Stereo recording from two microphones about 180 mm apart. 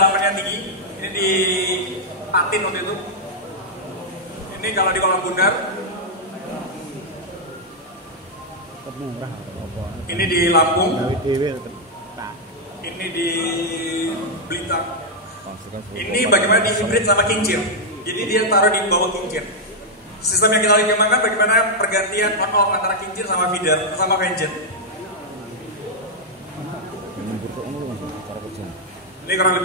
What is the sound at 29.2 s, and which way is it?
A man's voice, 60° left (ahead or behind).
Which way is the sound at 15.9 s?
60° left (ahead or behind).